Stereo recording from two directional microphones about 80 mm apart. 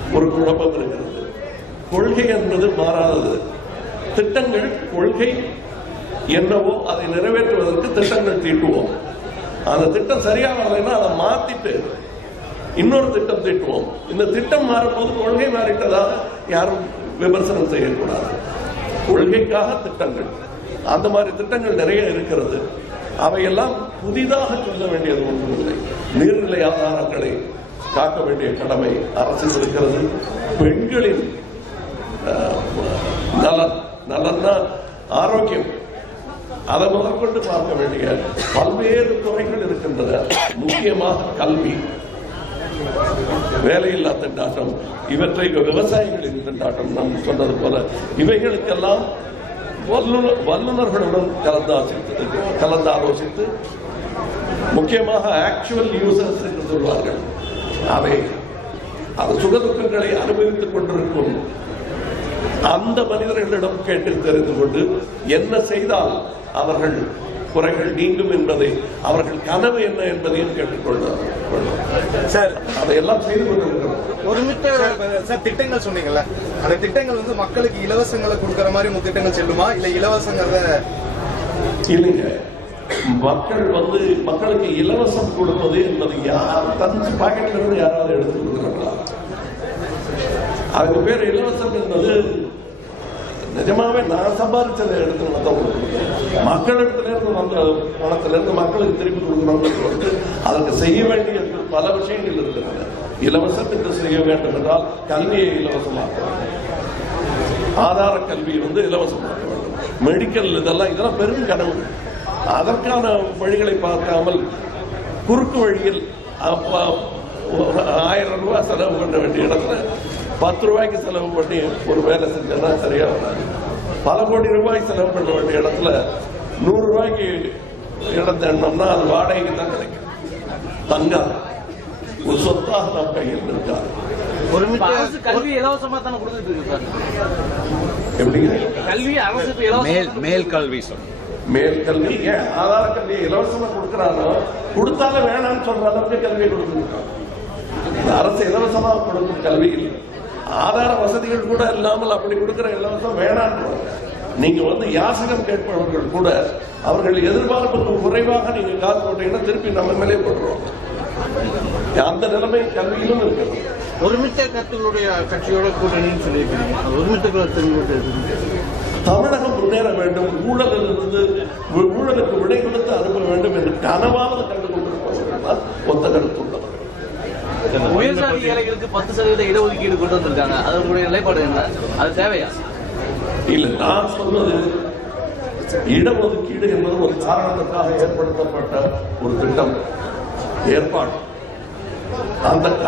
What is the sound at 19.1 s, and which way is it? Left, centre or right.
A man's voice, right.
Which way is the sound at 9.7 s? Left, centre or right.
Centre.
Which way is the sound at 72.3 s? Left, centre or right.
Right.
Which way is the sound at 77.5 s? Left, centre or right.
Right.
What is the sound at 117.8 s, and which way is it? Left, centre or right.
A man's voice, centre.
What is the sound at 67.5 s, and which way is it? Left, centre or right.
A man's voice, centre.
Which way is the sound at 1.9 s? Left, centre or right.
Centre.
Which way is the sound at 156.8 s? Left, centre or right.
Right.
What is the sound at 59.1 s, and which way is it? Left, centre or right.
A man's voice, centre.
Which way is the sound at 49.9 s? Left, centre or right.
Right.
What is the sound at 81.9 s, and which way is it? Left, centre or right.
A man's voice, right.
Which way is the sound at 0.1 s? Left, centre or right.
Right.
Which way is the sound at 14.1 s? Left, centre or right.
Centre.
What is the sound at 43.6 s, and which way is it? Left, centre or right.
A man's voice, centre.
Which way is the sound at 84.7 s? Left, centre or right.
Right.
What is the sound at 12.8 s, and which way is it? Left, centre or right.
A man's voice, centre.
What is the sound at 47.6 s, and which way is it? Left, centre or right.
A man's voice, right.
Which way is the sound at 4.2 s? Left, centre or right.
Centre.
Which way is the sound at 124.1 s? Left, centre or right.
Right.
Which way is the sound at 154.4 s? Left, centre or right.
Right.